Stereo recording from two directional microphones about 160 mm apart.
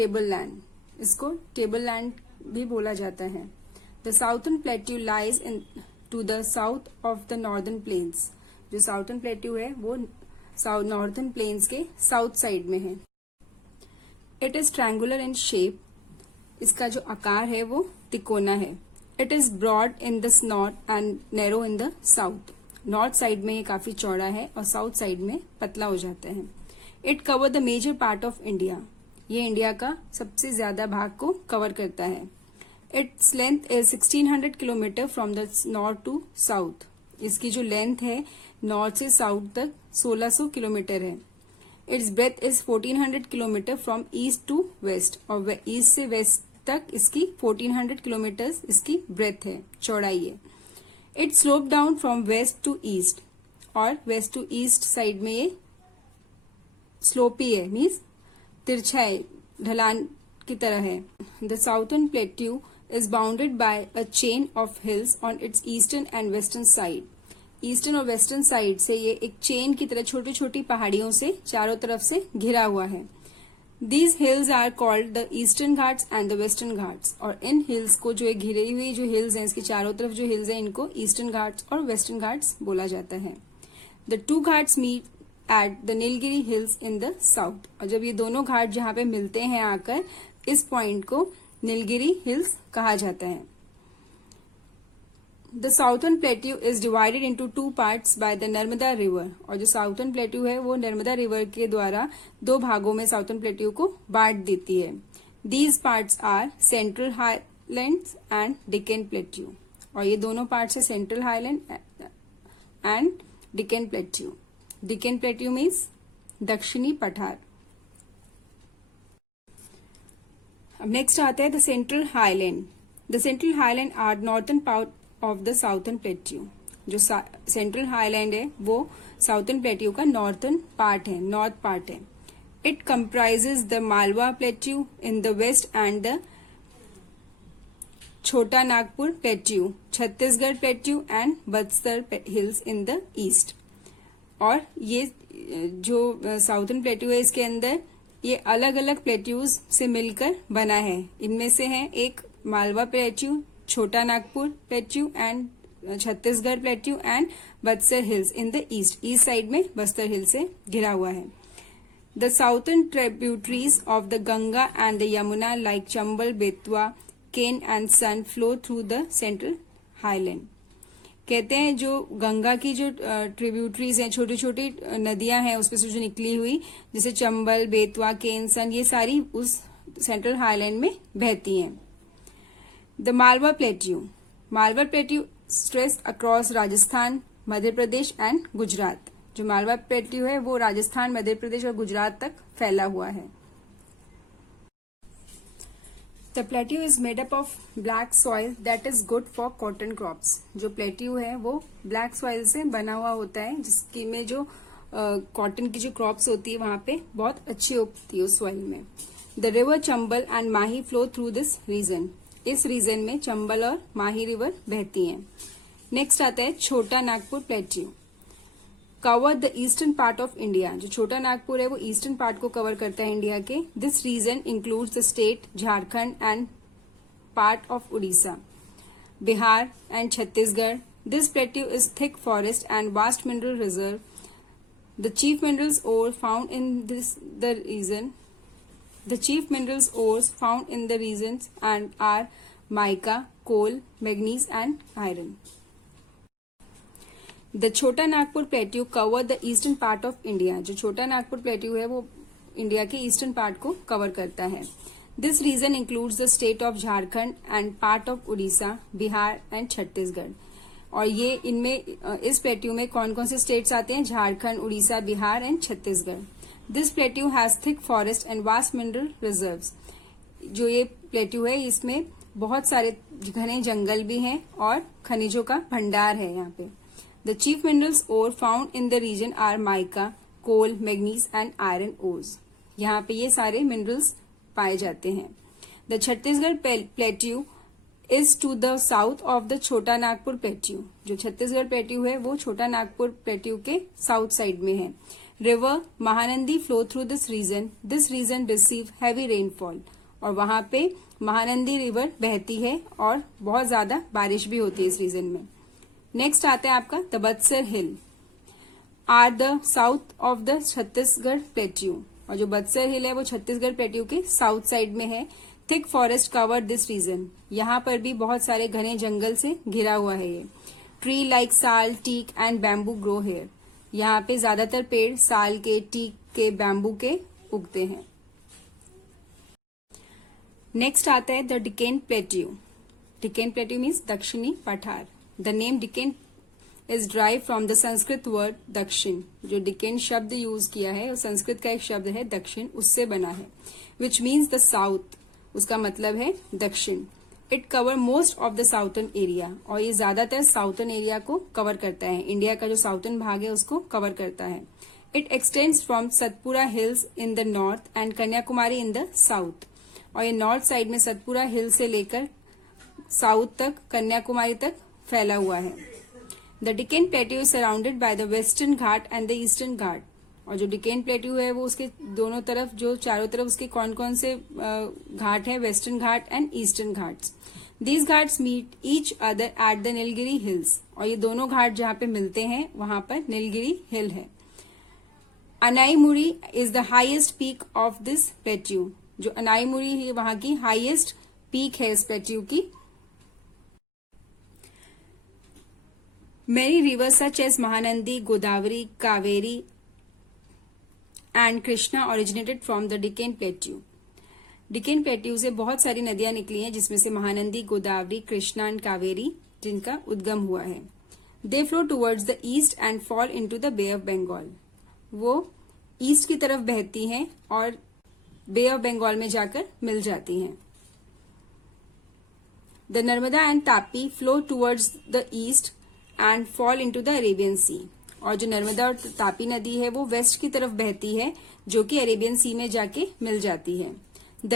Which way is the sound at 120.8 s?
40° left (ahead or behind).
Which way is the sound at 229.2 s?
30° left (ahead or behind).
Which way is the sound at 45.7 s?
30° left (ahead or behind).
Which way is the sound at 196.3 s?
35° left (ahead or behind).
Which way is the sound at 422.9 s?
30° left (ahead or behind).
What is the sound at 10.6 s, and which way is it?
A woman's voice, 25° left (ahead or behind).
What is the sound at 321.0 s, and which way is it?
A woman's voice, 30° left (ahead or behind).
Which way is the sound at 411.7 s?
25° left (ahead or behind).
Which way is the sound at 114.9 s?
30° left (ahead or behind).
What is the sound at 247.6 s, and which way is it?
A woman's voice, 35° left (ahead or behind).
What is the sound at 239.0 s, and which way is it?
A woman's voice, 35° left (ahead or behind).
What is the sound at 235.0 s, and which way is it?
A woman's voice, 30° left (ahead or behind).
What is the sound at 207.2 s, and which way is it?
A woman's voice, 25° left (ahead or behind).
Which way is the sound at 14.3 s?
30° left (ahead or behind).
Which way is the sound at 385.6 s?
30° left (ahead or behind).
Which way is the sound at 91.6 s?
30° left (ahead or behind).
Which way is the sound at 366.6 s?
35° left (ahead or behind).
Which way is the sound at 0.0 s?
25° left (ahead or behind).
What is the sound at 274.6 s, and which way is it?
Speech, 25° left (ahead or behind).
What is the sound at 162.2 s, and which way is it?
A woman's voice, 45° left (ahead or behind).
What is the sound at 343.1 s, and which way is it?
A woman's voice, 30° left (ahead or behind).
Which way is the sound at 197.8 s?
25° left (ahead or behind).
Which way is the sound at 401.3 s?
45° left (ahead or behind).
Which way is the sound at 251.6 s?
25° left (ahead or behind).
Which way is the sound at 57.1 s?
30° left (ahead or behind).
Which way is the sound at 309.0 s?
30° left (ahead or behind).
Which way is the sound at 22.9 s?
30° left (ahead or behind).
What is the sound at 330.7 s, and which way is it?
A woman's voice, 40° left (ahead or behind).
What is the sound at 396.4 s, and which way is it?
A woman's voice, 50° left (ahead or behind).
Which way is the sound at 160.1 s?
35° left (ahead or behind).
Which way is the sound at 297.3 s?
25° left (ahead or behind).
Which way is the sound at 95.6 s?
20° left (ahead or behind).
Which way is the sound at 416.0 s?
30° left (ahead or behind).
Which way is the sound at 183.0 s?
35° left (ahead or behind).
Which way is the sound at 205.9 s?
45° left (ahead or behind).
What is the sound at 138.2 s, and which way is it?
Speech, 35° left (ahead or behind).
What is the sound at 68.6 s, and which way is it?
A woman's voice, 30° left (ahead or behind).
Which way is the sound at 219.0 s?
30° left (ahead or behind).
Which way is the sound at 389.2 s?
30° left (ahead or behind).